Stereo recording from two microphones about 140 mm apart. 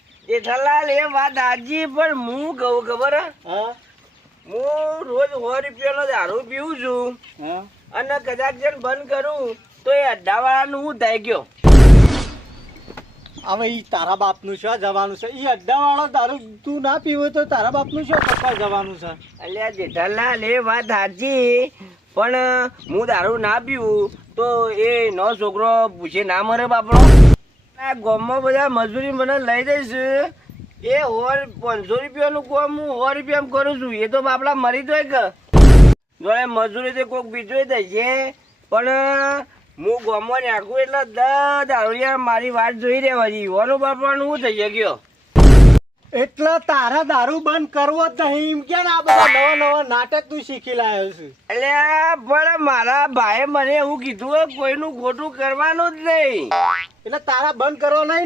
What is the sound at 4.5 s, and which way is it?
Speech, centre (ahead or behind).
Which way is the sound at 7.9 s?
5° left (ahead or behind).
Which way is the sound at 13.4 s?
35° right (ahead or behind).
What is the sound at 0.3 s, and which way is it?
Speech, 15° right (ahead or behind).